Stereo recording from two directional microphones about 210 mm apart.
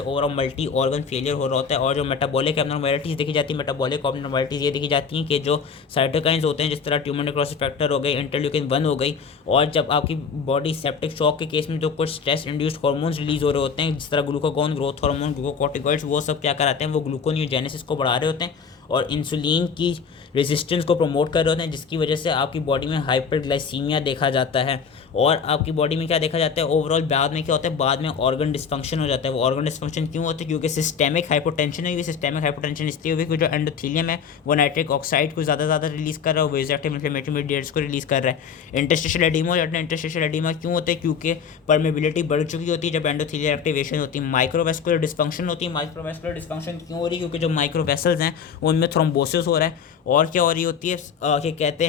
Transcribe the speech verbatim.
Overall multi organ failure हो रहा होता है। और जो मेटाबॉलिक एब्नॉर्मैलिटीज़ देखी जाती है, मेटाबॉलिक एब्नॉर्मैलिटीज़ ये देखी जाती हैं कि जो साइटोकाइंस होते हैं, जिस तरह ट्यूमर नेक्रोसिस फैक्टर हो गई, इंटरल्यूकिन वन हो गई, और जब आपकी बॉडी सेप्टिक शॉक के केस में जो कुछ स्ट्रेस इंड्यूस्ड हार्मोन्स रिलीज हो रहे होते हैं, जिस तरह ग्लूकागॉन, ग्रोथ हार्मोन, ग्लूकोकॉर्टिकॉइड्स, वो सब क्या कराते हैं, वो ग्लूकोनियोजेनेसिस को बढ़ा रहे होते हैं और इंसुलिन की रेजिस्टेंस को प्रमोट कर रहे होते हैं, जिसकी वजह से आपकी बॉडी में हाइपरग्लाइसीमिया देखा जाता है। और आपकी बॉडी में क्या देखा जाता है, ओवरऑल बाद में क्या होता है, बाद में ऑर्गन डिस्फंक्शन हो जाता है। वो ऑर्गन डिस्फंक्शन क्यों होता है, क्योंकि सिस्टेमिक हाइपोटेंशन है। सिस्टेमिक हाइपोटेंशन इसलिए हुई कि जो एंडोथेलियम है वो नाइट्रिक ऑक्साइड को ज़्यादा ज़्यादा रिलीज़ कर रहा है, वेजोएक्टिव इन्फ्लेमेटरी मीडिएटर्स को रिलीज़ कर रहा है। इंटरस्टिशियल एडिमा हो जाता है। इंटरस्टिशियल एडिमा क्यों होता है, क्योंकि परमेबिलिटी बढ़ चुकी होती है जब एंडोथेलियल एक्टिवेशन होती है। माइक्रोवेस्कुलर डिस्फंक्शन होती है। माइक्रोवेस्कुलर डिस्फंक्शन क्यों हो रही है, क्योंकि जो माइक्रोवेसल्स हैं उनमें थ्रोम्बोसिस हो रहा है। और क्या हो रही होती है, क्या कहते हैं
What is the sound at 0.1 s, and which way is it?
Speech, 25° left (ahead or behind).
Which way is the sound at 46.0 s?
10° left (ahead or behind).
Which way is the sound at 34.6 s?
40° left (ahead or behind).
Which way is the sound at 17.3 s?
25° left (ahead or behind).